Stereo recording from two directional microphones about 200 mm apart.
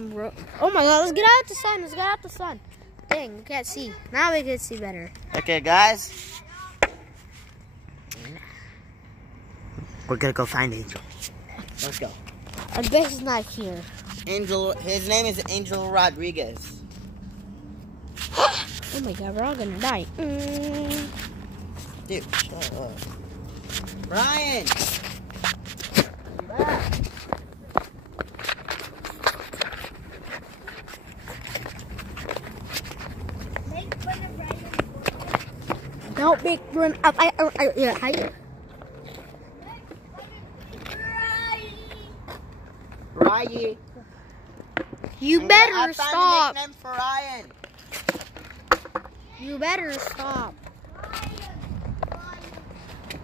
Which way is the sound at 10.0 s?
15° right (ahead or behind).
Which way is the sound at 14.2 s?
60° right (ahead or behind).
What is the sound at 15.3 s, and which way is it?
Speech, 65° right (ahead or behind).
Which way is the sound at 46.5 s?
20° right (ahead or behind).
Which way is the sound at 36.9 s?
15° right (ahead or behind).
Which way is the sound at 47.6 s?
10° right (ahead or behind).